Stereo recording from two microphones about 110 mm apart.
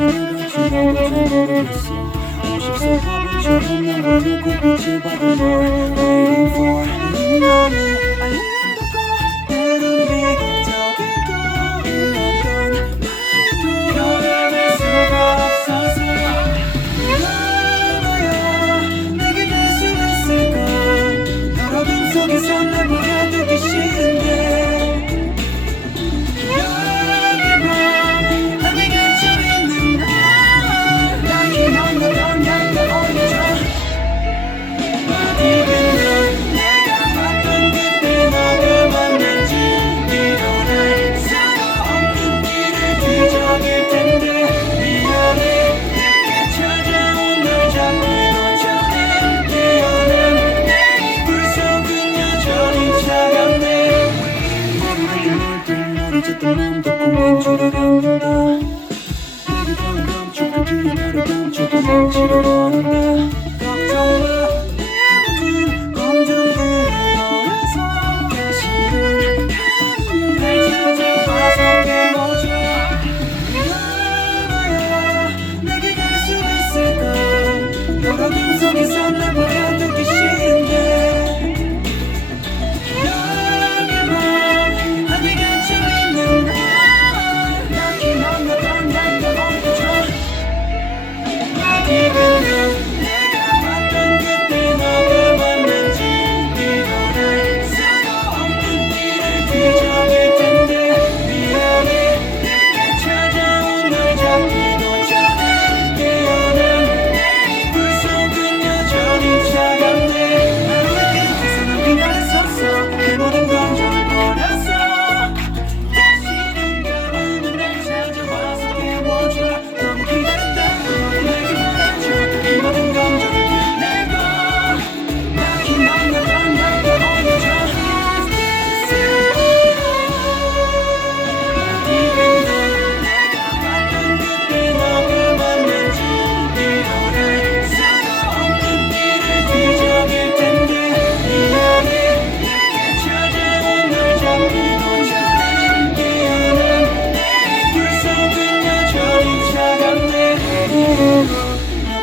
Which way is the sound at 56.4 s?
10° right (ahead or behind).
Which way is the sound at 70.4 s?
10° right (ahead or behind).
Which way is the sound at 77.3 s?
5° right (ahead or behind).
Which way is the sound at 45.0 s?
15° left (ahead or behind).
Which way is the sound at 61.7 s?
10° right (ahead or behind).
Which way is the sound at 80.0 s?
10° right (ahead or behind).